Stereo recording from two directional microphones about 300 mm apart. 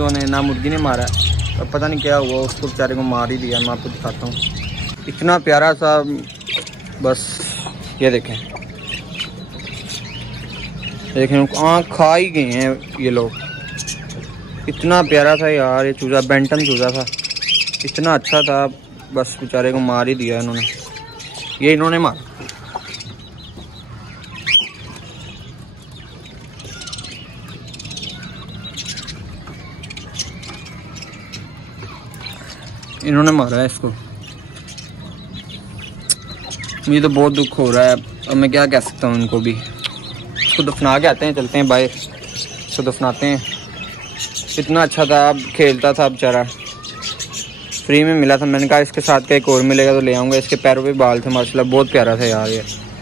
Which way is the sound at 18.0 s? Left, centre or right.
Centre.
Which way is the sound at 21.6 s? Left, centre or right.
Centre.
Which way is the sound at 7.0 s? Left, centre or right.
Centre.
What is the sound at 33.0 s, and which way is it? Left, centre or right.
Speech, centre.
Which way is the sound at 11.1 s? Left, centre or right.
Centre.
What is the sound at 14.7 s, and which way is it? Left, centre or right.
Speech, centre.